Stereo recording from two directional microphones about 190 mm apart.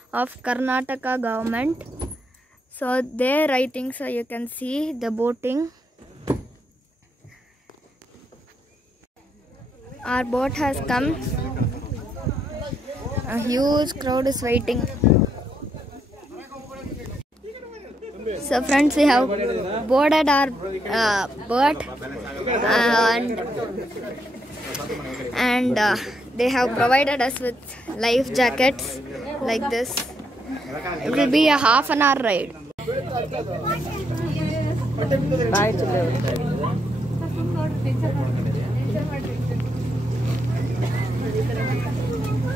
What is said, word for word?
of Karnataka government. So there I think so you can see the boating. Our boat has come. A huge crowd is waiting. So friends, we have boarded our uh, boat and, and uh, they have provided us with life jackets like this. It will be a half an hour ride.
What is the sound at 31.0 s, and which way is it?
A woman's voice, 5° right (ahead or behind).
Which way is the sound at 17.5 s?
35° right (ahead or behind).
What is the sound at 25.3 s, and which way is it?
A woman's voice, centre (ahead or behind).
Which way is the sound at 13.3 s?
15° right (ahead or behind).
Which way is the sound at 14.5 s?
Centre (ahead or behind).